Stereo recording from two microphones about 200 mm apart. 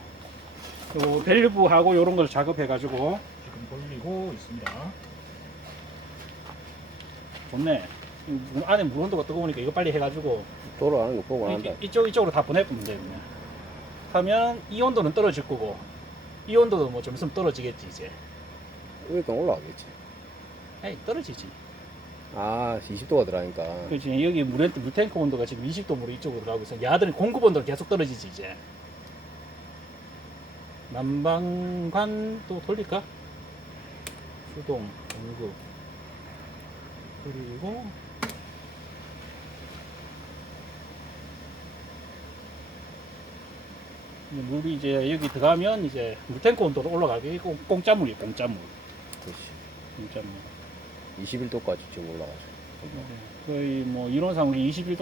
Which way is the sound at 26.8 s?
Centre (ahead or behind).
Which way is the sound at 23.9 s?
35° right (ahead or behind).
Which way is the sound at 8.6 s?
35° right (ahead or behind).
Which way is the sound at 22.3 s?
10° right (ahead or behind).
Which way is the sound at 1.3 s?
50° right (ahead or behind).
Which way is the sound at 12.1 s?
30° right (ahead or behind).